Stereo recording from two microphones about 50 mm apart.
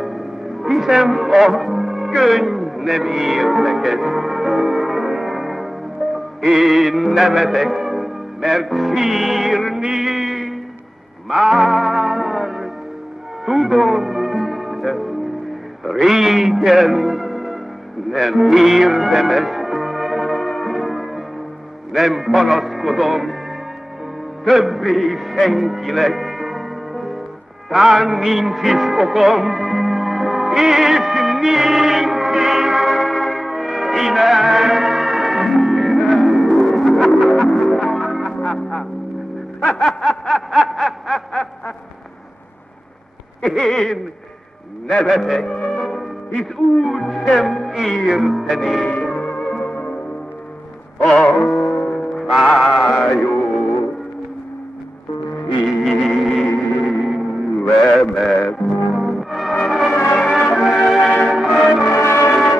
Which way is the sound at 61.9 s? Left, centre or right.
Left.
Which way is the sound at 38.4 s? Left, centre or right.
Centre.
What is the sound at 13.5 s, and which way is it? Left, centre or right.
Music, centre.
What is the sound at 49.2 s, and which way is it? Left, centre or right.
Music, left.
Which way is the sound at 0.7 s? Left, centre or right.
Centre.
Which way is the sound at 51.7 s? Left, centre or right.
Centre.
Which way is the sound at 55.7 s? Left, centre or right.
Centre.